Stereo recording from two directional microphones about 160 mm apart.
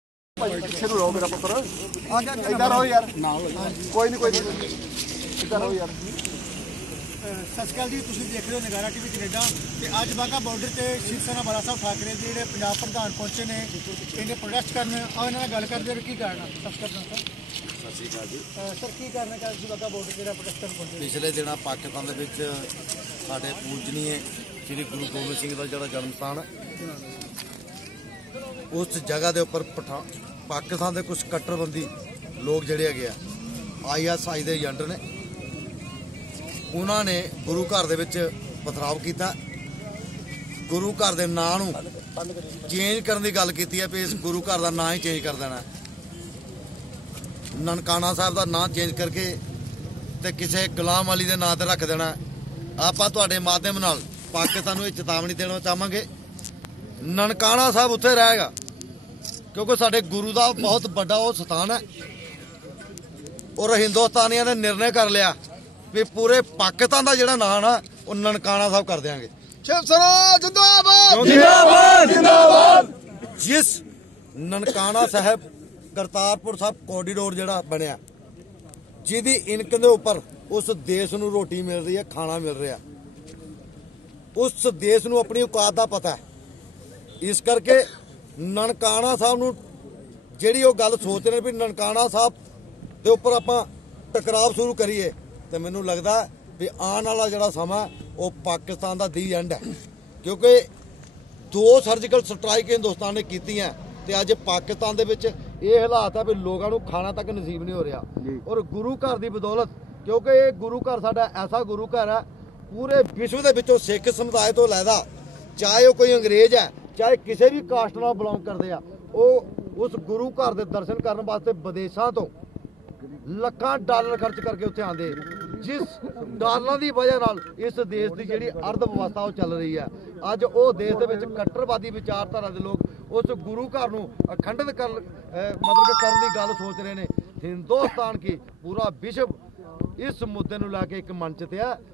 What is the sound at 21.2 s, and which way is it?
Speech, 25° left (ahead or behind).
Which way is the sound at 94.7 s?
50° left (ahead or behind).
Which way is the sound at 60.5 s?
20° right (ahead or behind).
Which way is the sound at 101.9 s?
40° left (ahead or behind).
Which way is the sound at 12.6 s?
15° left (ahead or behind).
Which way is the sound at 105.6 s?
35° left (ahead or behind).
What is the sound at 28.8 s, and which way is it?
A man's voice, 5° left (ahead or behind).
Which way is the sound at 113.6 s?
65° left (ahead or behind).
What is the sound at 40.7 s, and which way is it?
A man's voice, centre (ahead or behind).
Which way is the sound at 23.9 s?
15° left (ahead or behind).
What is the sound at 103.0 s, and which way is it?
Speech, 5° left (ahead or behind).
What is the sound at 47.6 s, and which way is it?
A man's voice, centre (ahead or behind).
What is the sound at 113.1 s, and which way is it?
Speech, 50° left (ahead or behind).